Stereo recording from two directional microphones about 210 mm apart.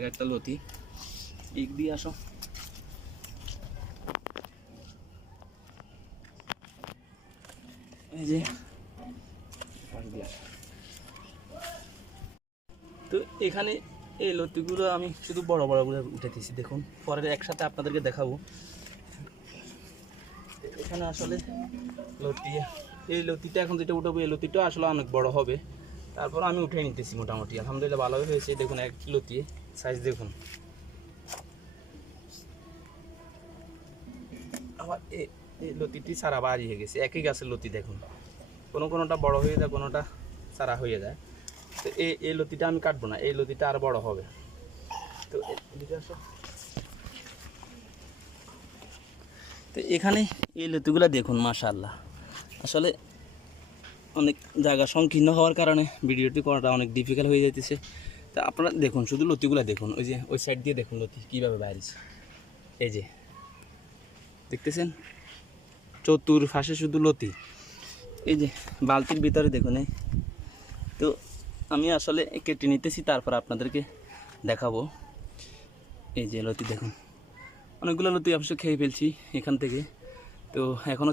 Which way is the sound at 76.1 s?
5° left (ahead or behind).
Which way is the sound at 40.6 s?
5° right (ahead or behind).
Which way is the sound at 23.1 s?
15° right (ahead or behind).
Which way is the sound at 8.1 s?
Centre (ahead or behind).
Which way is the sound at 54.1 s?
30° left (ahead or behind).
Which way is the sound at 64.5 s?
15° left (ahead or behind).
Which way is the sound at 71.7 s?
10° left (ahead or behind).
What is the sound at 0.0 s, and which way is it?
Speech, 45° right (ahead or behind).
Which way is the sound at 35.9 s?
10° right (ahead or behind).